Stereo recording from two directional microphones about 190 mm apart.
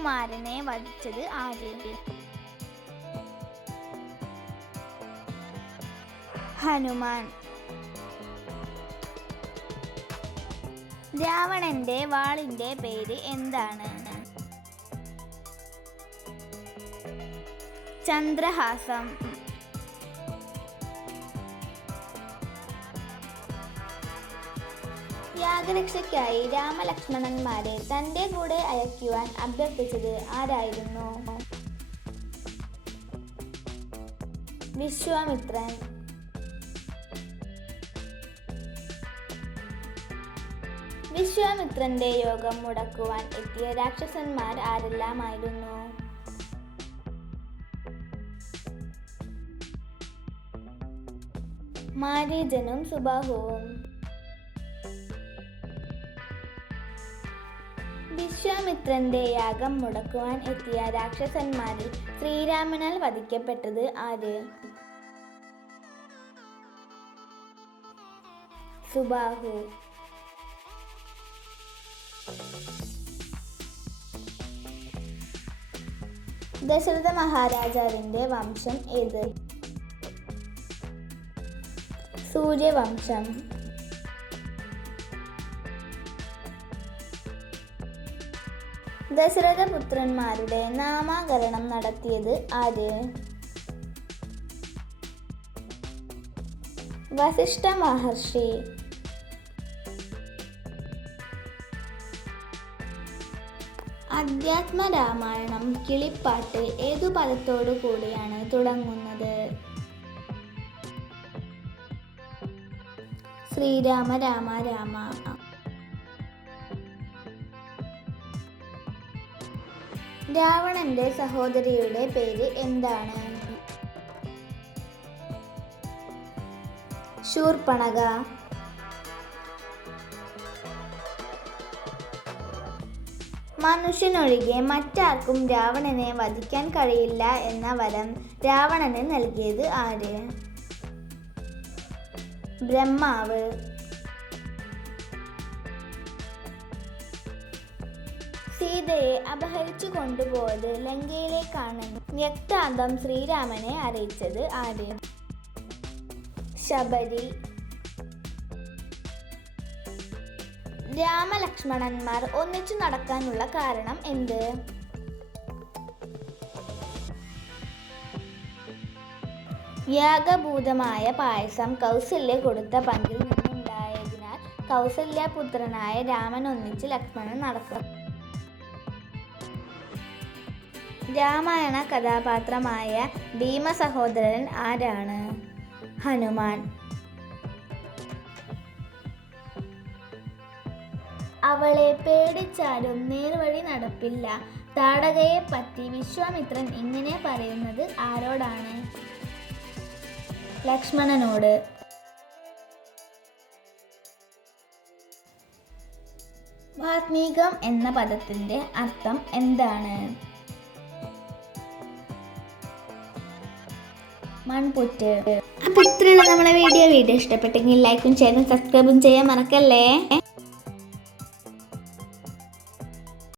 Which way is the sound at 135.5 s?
15° right (ahead or behind).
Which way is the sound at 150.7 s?
10° right (ahead or behind).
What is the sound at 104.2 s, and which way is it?
Speech, centre (ahead or behind).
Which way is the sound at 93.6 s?
Centre (ahead or behind).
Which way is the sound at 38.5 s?
Centre (ahead or behind).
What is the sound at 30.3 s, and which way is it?
Speech, 5° right (ahead or behind).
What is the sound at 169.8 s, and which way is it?
A child's voice, centre (ahead or behind).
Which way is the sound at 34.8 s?
10° right (ahead or behind).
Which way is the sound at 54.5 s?
Centre (ahead or behind).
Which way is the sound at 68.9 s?
5° right (ahead or behind).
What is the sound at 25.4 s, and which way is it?
Speech, 10° right (ahead or behind).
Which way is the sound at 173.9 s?
Centre (ahead or behind).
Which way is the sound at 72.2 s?
Centre (ahead or behind).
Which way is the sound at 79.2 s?
Centre (ahead or behind).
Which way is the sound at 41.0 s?
5° right (ahead or behind).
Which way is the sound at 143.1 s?
10° right (ahead or behind).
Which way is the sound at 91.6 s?
Centre (ahead or behind).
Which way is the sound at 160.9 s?
5° right (ahead or behind).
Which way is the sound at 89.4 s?
10° right (ahead or behind).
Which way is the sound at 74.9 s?
Centre (ahead or behind).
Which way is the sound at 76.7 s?
15° right (ahead or behind).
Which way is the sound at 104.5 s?
25° right (ahead or behind).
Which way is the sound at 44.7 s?
5° right (ahead or behind).